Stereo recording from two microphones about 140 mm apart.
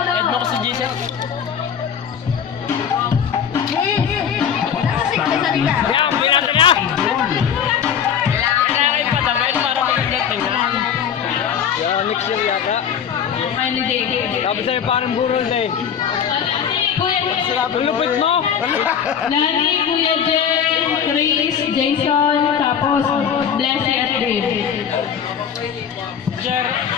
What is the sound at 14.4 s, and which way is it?
A man's voice, 45° left (ahead or behind).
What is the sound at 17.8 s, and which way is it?
A man's voice, 45° left (ahead or behind).